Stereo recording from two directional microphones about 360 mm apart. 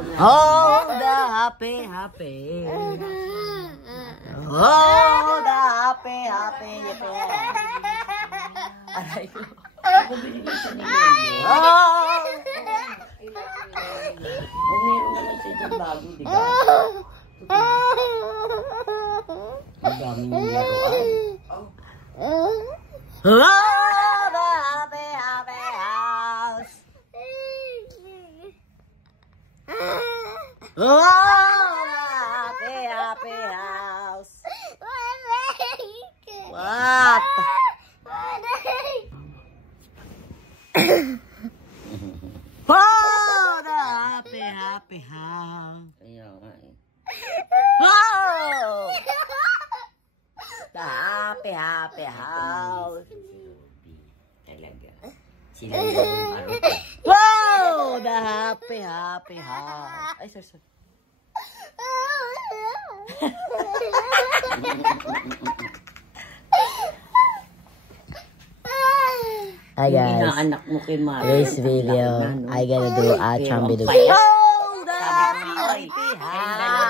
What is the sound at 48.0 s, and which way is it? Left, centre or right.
Music, centre.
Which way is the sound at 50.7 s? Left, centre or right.
Centre.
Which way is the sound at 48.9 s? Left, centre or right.
Centre.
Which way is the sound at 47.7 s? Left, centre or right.
Centre.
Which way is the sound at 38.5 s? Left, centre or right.
Centre.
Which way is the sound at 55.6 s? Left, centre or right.
Centre.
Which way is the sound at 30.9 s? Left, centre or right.
Centre.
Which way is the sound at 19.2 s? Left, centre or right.
Centre.